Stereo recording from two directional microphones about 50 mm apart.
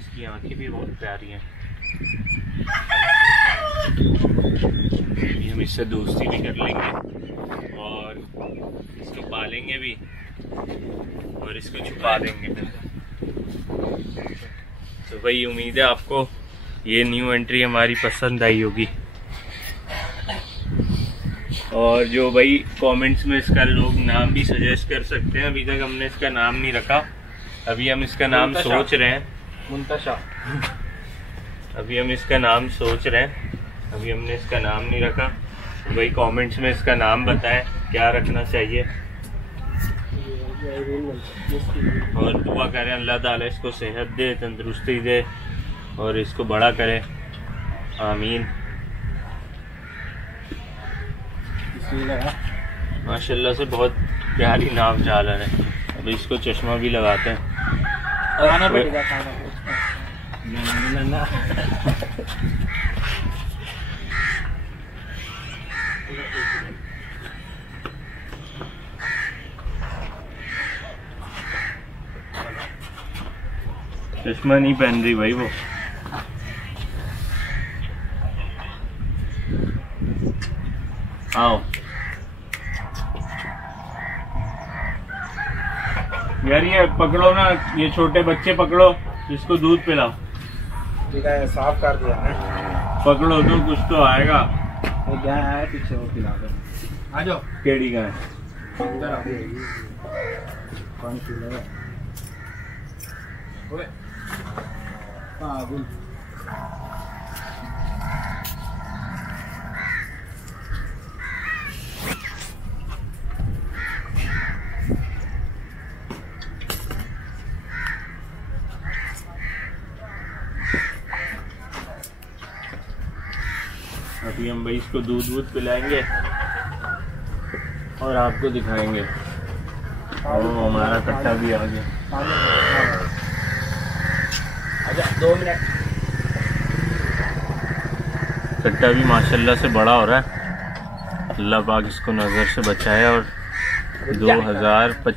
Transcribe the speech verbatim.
इसकी आंखें भी बहुत प्यारी हैं। हम इससे दोस्ती भी कर लेंगे और इसको पालेंगे भी और इसको छुपा देंगे। तो भाई उम्मीद है आपको ये न्यू एंट्री हमारी पसंद आई होगी। और जो भाई कमेंट्स में इसका लोग नाम भी सजेस्ट कर सकते हैं, अभी तक हमने इसका नाम नहीं रखा, अभी हम इसका नाम सोच रहे हैं। मुंतशा अभी हम इसका नाम सोच रहे हैं, अभी हमने इसका नाम नहीं रखा। तो भाई कमेंट्स में इसका नाम बताएं क्या रखना चाहिए और दुआ करें अल्लाह ताला इसको सेहत दे, तंदुरुस्ती दे और इसको बड़ा करे, आमीन। माशाल्लाह से बहुत प्यारी नाव चाल है। अभी इसको चश्मा भी लगाते हैं। खाना पड़ेगा, खाना चश्मा नहीं पहन रही भाई वो। आओ यार, ये पकड़ो ना, ये छोटे बच्चे पकड़ो, इसको दूध पिलाओ। ठीक है, साफ कर दिया है, पकड़ो तो कुछ तो आएगा। वो गाय आया पीछे, वो पिला दो। आ जाओ। केड़ी गाय? अंदर आ गई। कौन सी लगा? ओए पागल। अभी हम भाई इसको दूध वूध पिलाएंगे और आपको दिखाएंगे। और हमारा कट्टा भी आ गया। आजा, दो मिनट। कट्टा भी माशाल्लाह से बड़ा हो रहा है। अल्लाह पाक इसको नज़र से बचाए और दो हज़ार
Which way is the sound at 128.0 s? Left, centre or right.
Centre.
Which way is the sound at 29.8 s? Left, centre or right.
Centre.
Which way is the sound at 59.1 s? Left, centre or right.
Left.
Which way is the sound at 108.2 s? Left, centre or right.
Centre.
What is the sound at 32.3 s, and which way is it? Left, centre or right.
Speech, centre.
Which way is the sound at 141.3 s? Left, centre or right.
Centre.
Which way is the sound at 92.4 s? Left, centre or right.
Centre.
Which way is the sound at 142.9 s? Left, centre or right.
Centre.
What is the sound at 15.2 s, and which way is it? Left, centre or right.
Speech, centre.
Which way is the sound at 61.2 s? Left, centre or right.
Right.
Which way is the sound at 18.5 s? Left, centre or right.
Right.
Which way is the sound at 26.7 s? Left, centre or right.
Right.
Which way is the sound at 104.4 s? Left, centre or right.
Centre.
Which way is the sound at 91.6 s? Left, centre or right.
Centre.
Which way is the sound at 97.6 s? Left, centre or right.
Right.